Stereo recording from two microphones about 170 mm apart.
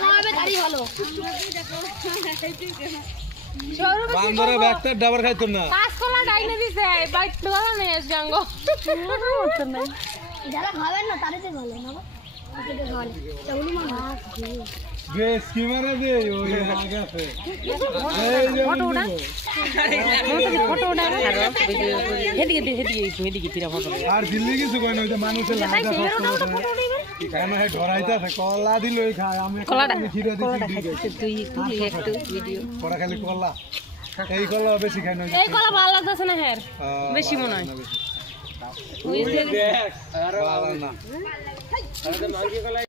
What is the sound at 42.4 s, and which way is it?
Speech, 55° right (ahead or behind).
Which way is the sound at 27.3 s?
65° right (ahead or behind).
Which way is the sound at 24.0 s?
65° right (ahead or behind).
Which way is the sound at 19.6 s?
75° right (ahead or behind).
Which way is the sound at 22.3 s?
20° right (ahead or behind).